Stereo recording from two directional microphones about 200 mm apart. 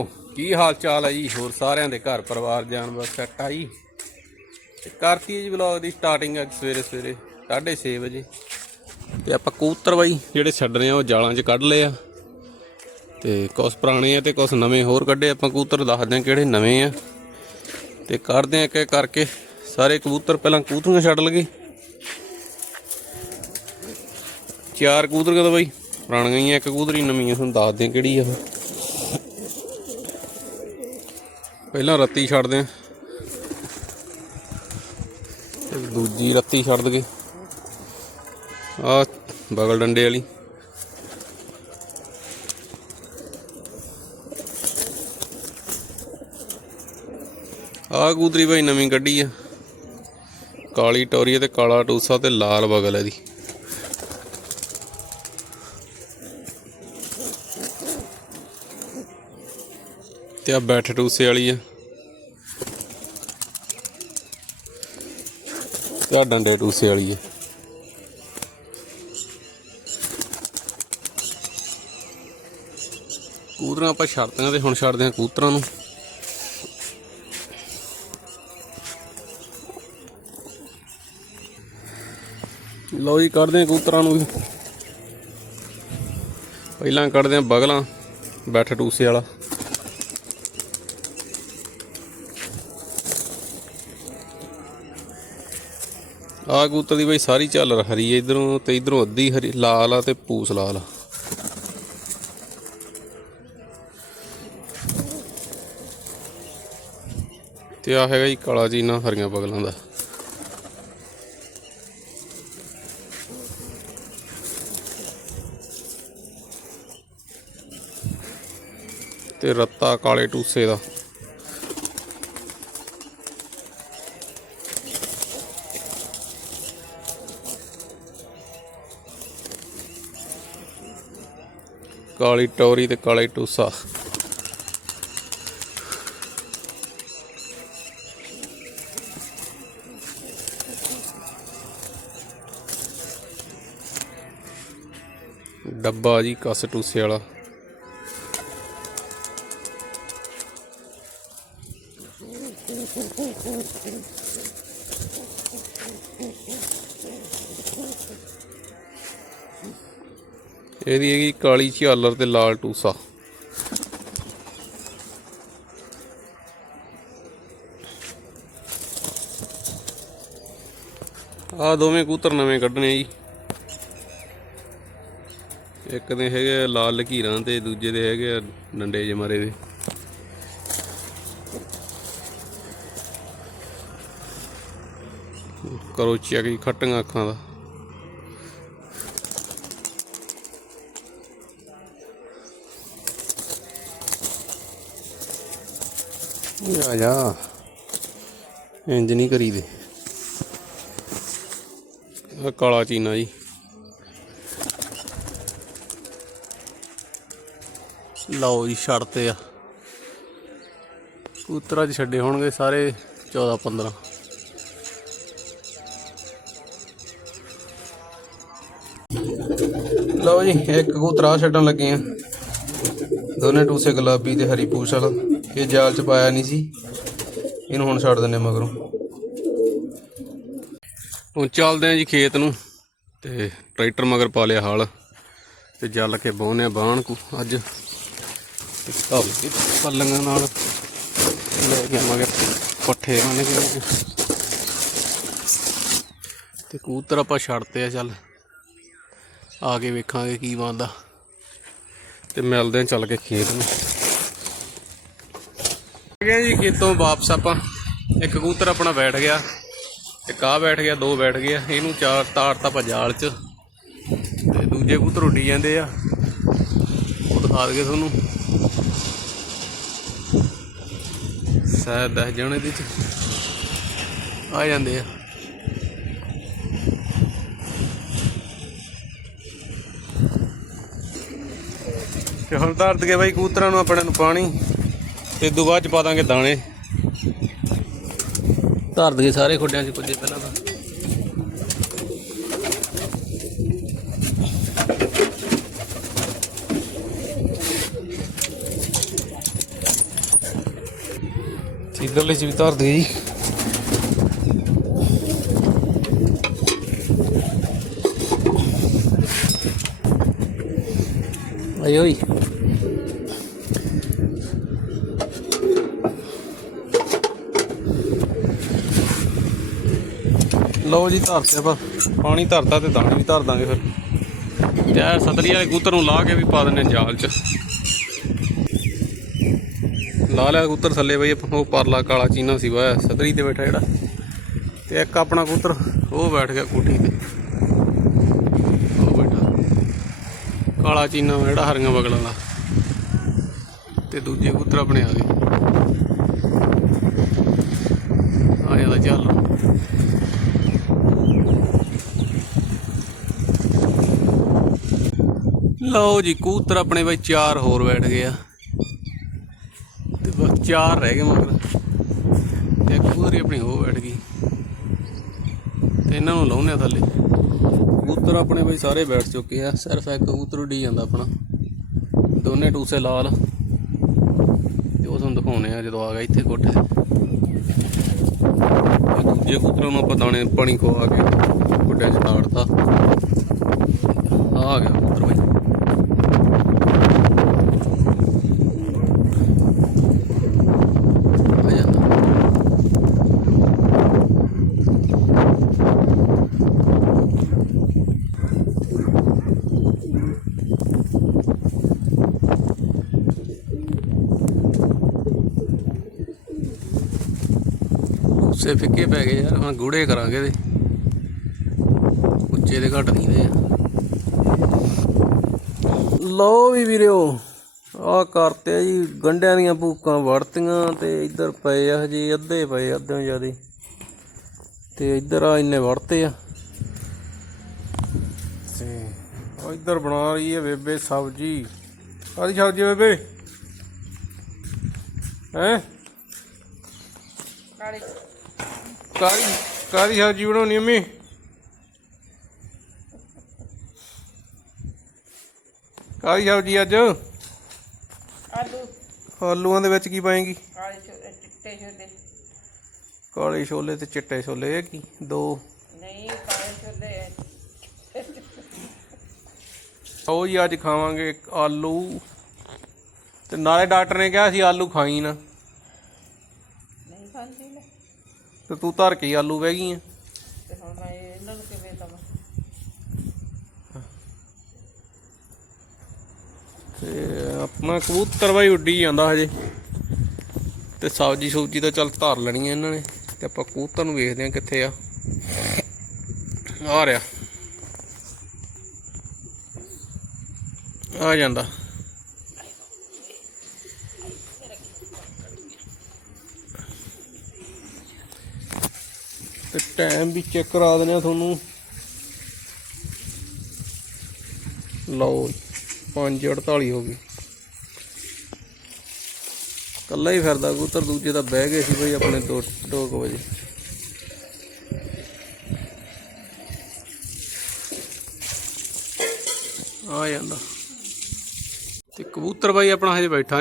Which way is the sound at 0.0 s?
10° left (ahead or behind).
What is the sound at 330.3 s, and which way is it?
Speech, centre (ahead or behind).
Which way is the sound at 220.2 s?
5° left (ahead or behind).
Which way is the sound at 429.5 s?
10° left (ahead or behind).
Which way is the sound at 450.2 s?
5° left (ahead or behind).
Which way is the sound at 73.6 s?
15° right (ahead or behind).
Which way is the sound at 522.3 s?
Centre (ahead or behind).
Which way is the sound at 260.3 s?
5° left (ahead or behind).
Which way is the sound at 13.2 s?
30° right (ahead or behind).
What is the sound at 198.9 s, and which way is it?
Speech, 10° right (ahead or behind).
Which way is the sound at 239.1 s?
Centre (ahead or behind).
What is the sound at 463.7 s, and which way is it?
Speech, centre (ahead or behind).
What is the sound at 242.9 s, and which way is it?
Speech, centre (ahead or behind).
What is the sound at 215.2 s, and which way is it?
Music, 60° right (ahead or behind).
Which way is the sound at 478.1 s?
Centre (ahead or behind).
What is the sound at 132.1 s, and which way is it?
Speech, 5° right (ahead or behind).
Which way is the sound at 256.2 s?
10° left (ahead or behind).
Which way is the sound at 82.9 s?
10° left (ahead or behind).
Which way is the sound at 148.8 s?
Centre (ahead or behind).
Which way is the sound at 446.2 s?
Centre (ahead or behind).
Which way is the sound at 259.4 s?
20° left (ahead or behind).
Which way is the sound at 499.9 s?
25° left (ahead or behind).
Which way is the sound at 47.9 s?
5° right (ahead or behind).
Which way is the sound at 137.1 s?
55° left (ahead or behind).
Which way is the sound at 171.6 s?
Centre (ahead or behind).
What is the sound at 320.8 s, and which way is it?
Speech, 15° left (ahead or behind).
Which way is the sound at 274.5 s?
5° right (ahead or behind).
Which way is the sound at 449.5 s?
10° left (ahead or behind).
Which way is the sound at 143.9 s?
50° right (ahead or behind).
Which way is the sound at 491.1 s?
Centre (ahead or behind).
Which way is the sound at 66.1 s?
25° left (ahead or behind).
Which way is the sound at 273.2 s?
25° right (ahead or behind).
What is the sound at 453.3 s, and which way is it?
Speech, 5° left (ahead or behind).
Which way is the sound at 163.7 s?
15° left (ahead or behind).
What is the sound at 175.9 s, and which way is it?
Speech, 5° left (ahead or behind).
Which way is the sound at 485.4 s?
10° left (ahead or behind).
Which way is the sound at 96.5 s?
Centre (ahead or behind).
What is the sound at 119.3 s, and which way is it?
Speech, 10° right (ahead or behind).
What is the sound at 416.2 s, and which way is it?
Speech, 15° left (ahead or behind).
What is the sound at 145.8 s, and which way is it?
Speech, 5° right (ahead or behind).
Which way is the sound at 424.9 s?
10° left (ahead or behind).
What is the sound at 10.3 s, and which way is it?
A man's voice, 35° right (ahead or behind).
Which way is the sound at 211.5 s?
5° left (ahead or behind).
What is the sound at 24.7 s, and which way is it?
Speech, 5° left (ahead or behind).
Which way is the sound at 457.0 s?
10° left (ahead or behind).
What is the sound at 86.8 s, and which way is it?
Speech, 5° right (ahead or behind).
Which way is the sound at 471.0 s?
10° left (ahead or behind).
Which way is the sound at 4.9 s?
10° left (ahead or behind).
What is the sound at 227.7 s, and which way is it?
Speech, 5° left (ahead or behind).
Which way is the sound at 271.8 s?
Centre (ahead or behind).